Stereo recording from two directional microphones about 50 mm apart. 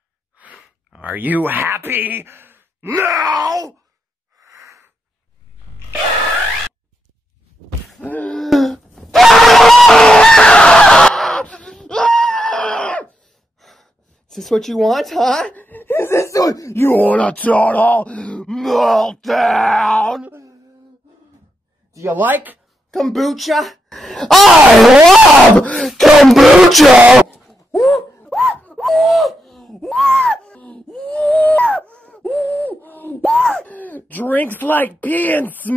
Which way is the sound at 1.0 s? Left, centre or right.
Right.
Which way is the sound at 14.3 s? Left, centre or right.
Centre.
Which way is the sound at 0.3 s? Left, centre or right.
Right.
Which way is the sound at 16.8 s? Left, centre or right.
Left.